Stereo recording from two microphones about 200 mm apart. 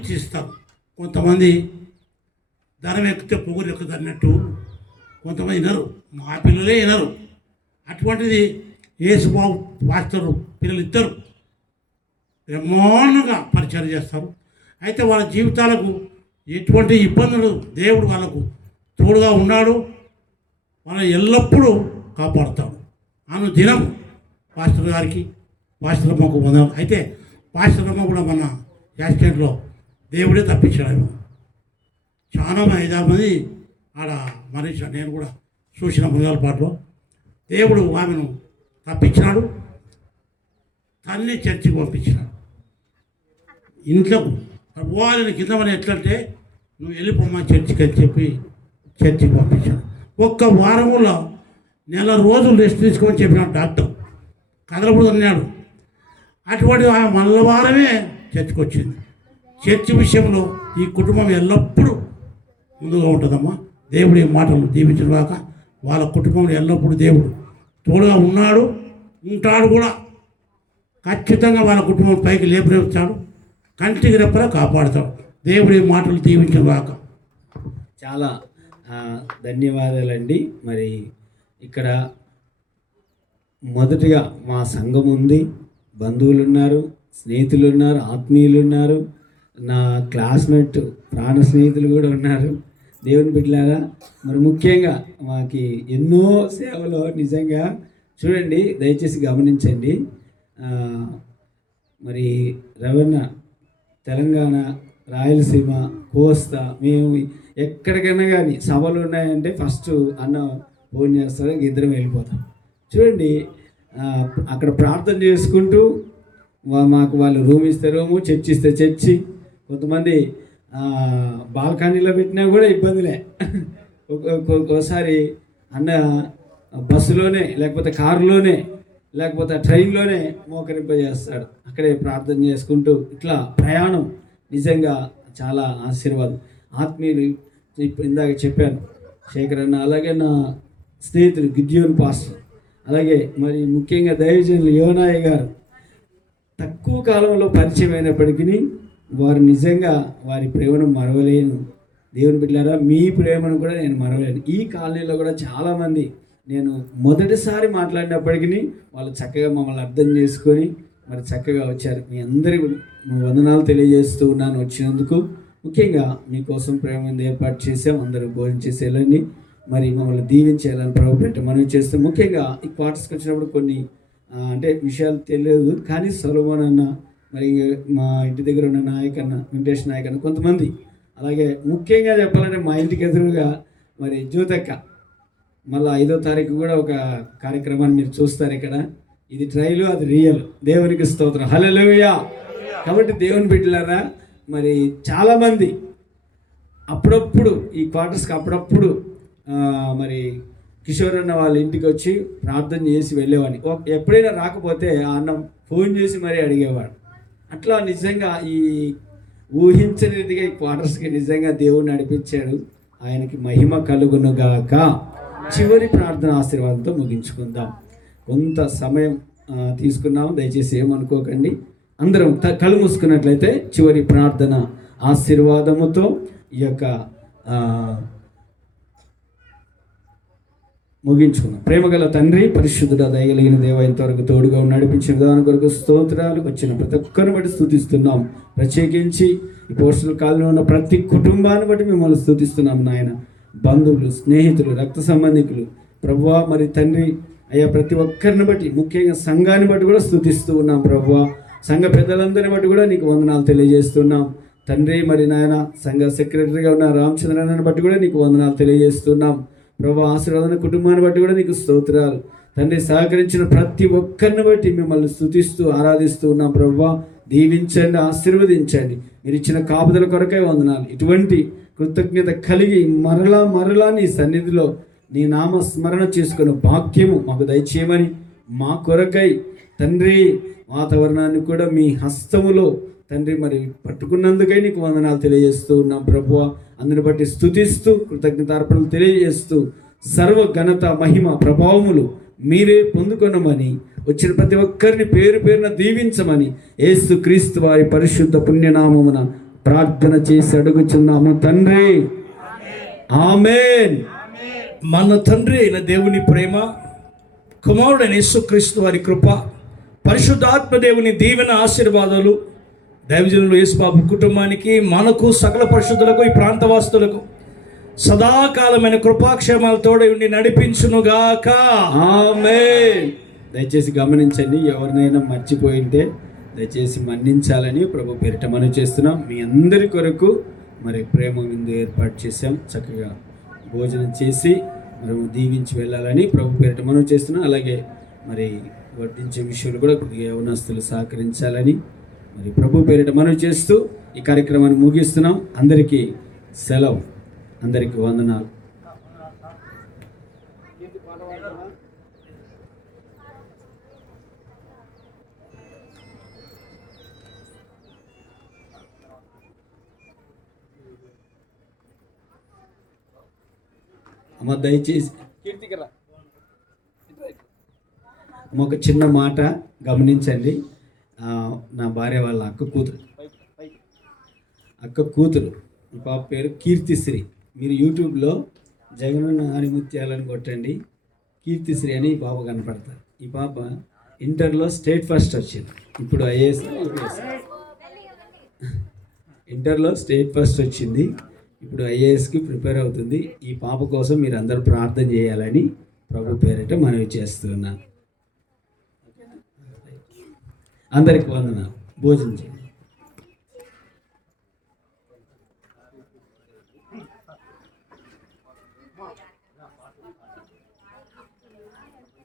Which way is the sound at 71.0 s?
55° left (ahead or behind).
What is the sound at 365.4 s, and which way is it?
Speech, 20° left (ahead or behind).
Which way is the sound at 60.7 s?
55° left (ahead or behind).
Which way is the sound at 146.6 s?
55° left (ahead or behind).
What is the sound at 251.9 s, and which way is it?
A man's voice, 55° left (ahead or behind).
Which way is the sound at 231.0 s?
55° left (ahead or behind).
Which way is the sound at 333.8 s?
55° left (ahead or behind).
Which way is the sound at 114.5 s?
60° left (ahead or behind).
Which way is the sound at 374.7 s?
55° left (ahead or behind).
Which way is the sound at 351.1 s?
35° left (ahead or behind).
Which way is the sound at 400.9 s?
55° left (ahead or behind).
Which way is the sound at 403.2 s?
55° left (ahead or behind).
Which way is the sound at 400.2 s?
35° left (ahead or behind).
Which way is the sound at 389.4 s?
55° left (ahead or behind).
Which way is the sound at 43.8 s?
55° left (ahead or behind).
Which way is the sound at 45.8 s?
55° left (ahead or behind).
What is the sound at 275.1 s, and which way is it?
Speech, 55° left (ahead or behind).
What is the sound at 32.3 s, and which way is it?
A man's voice, 55° left (ahead or behind).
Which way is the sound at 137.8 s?
55° left (ahead or behind).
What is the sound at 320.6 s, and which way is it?
A man's voice, 55° left (ahead or behind).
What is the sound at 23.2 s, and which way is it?
A man's voice, 55° left (ahead or behind).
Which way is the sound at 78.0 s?
55° left (ahead or behind).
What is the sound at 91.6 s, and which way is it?
Speech, 55° left (ahead or behind).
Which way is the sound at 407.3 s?
10° left (ahead or behind).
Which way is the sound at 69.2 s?
55° left (ahead or behind).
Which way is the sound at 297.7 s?
55° left (ahead or behind).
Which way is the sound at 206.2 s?
55° left (ahead or behind).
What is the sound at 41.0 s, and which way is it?
A man's voice, 55° left (ahead or behind).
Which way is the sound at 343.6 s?
60° left (ahead or behind).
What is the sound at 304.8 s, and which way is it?
Speech, 55° left (ahead or behind).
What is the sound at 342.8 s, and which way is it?
A man's voice, 55° left (ahead or behind).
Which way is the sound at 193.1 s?
55° left (ahead or behind).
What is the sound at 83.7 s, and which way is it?
A man's voice, 55° left (ahead or behind).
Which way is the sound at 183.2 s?
55° left (ahead or behind).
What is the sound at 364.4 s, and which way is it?
A man's voice, 55° left (ahead or behind).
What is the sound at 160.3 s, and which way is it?
Speech, 55° left (ahead or behind).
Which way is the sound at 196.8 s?
55° left (ahead or behind).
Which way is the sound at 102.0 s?
55° left (ahead or behind).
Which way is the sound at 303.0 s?
55° left (ahead or behind).